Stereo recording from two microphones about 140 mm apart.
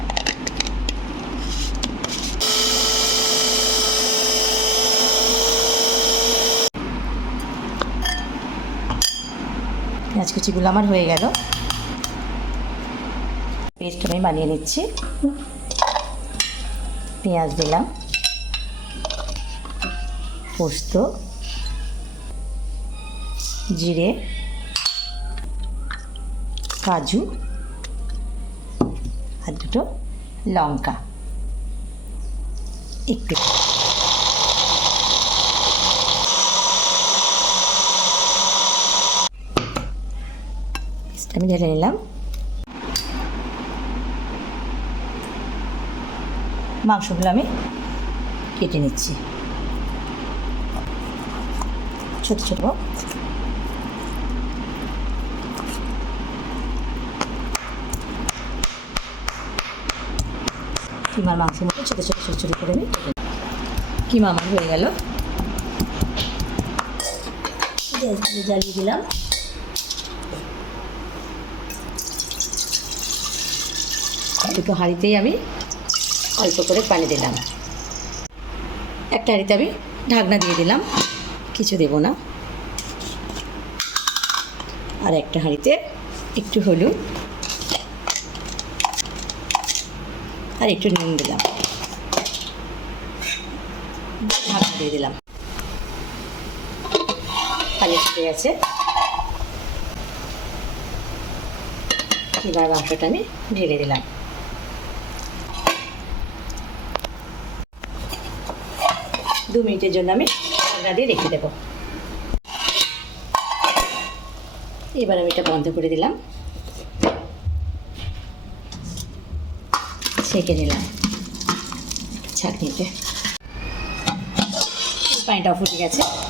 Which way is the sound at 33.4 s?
40° left (ahead or behind).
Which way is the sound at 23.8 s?
35° right (ahead or behind).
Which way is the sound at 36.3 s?
15° left (ahead or behind).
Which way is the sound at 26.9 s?
25° right (ahead or behind).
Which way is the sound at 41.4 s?
25° right (ahead or behind).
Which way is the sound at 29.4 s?
25° right (ahead or behind).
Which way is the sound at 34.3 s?
45° left (ahead or behind).